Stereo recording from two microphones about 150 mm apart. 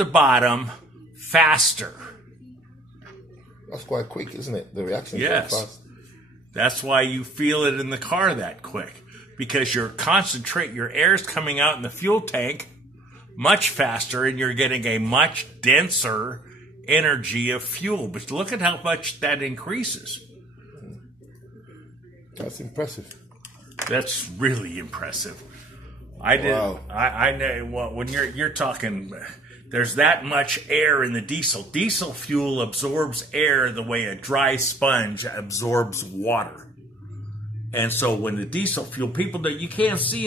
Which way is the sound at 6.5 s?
Centre (ahead or behind).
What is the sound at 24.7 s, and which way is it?
A man's voice, 5° right (ahead or behind).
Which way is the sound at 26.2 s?
10° right (ahead or behind).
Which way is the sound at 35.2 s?
20° left (ahead or behind).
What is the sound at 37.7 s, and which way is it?
Speech, 15° left (ahead or behind).